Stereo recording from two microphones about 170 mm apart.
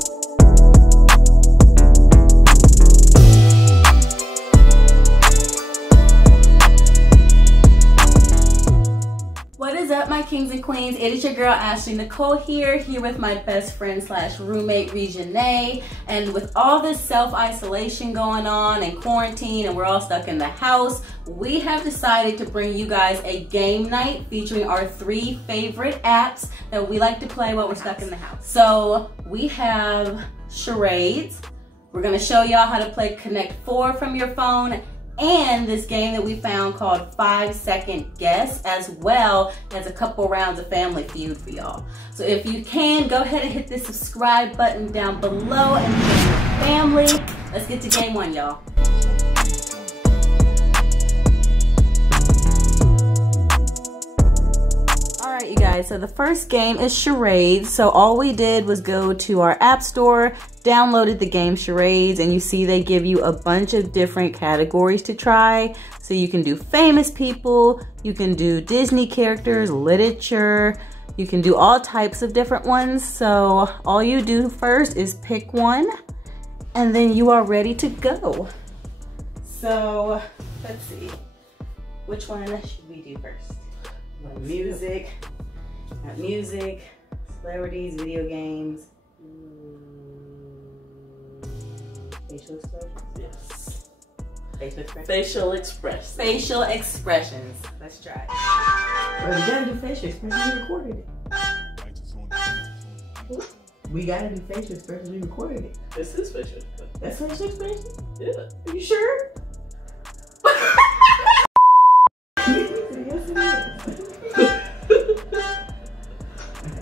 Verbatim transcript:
What is up, my kings and queens? It is your girl Ashley Nicole here, here with my best friend slash roommate Reginae. And with all this self-isolation going on and quarantine and we're all stuck in the house, we have decided to bring you guys a game night featuring our three favorite apps that we like to play while we're stuck in the house. So we have charades. We're gonna show y'all how to play Connect Four from your phone, and this game that we found called Five Second Guess, as well as a couple rounds of Family Feud for y'all. So if you can, go ahead and hit the subscribe button down below and join your family. Let's get to game one, y'all. Alright, you guys, so the first game is charades. So all we did was go to our app store, downloaded the game Charades, and you see they give you a bunch of different categories to try. So you can do famous people, you can do Disney characters, literature, you can do all types of different ones. So all you do first is pick one, and then you are ready to go. So let's see, which one should we do first? Music, got music, celebrities, video games. Facial expressions? Yes. Facial expressions? Facial expressions. Facial expressions. Let's try. Well, we gotta do facial expressions. We recorded it. We gotta do facial expressions. We recorded it. This is facial expressions. That's facial expressions? Yeah. Are you sure? Yes, it is.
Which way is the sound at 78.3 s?
Centre (ahead or behind).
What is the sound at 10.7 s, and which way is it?
A woman's voice, 15° right (ahead or behind).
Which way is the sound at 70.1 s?
15° right (ahead or behind).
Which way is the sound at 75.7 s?
15° right (ahead or behind).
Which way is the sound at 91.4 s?
Centre (ahead or behind).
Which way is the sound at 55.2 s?
15° right (ahead or behind).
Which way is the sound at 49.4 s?
Centre (ahead or behind).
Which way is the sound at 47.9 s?
Centre (ahead or behind).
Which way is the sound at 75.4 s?
Centre (ahead or behind).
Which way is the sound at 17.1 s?
10° right (ahead or behind).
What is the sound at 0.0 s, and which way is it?
Music, centre (ahead or behind).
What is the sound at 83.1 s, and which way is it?
Music, centre (ahead or behind).